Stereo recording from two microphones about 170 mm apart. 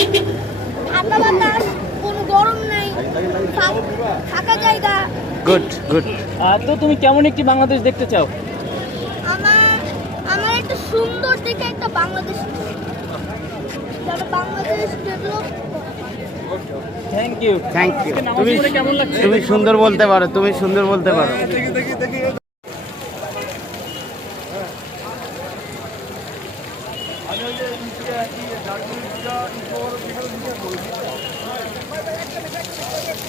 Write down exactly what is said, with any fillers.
ঠান্ডা বাতাস, কোনো গরম নাই, ফাঁকা জায়গা। Good good. তো তুমি কেমন একটি বাংলাদেশ দেখতে চাও? আমার আমার একটা সুন্দর দেখে একটা বাংলাদেশ, যারা Bangladesh develop. Thank you thank you. তুমি কেমন লাগছে? তুমি সুন্দর বলতে পারো, তুমি সুন্দর বলতে পারো।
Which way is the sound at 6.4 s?
40° left (ahead or behind).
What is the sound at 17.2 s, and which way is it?
Speech, 40° left (ahead or behind).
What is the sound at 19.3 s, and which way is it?
Speech, 5° right (ahead or behind).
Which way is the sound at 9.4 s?
35° right (ahead or behind).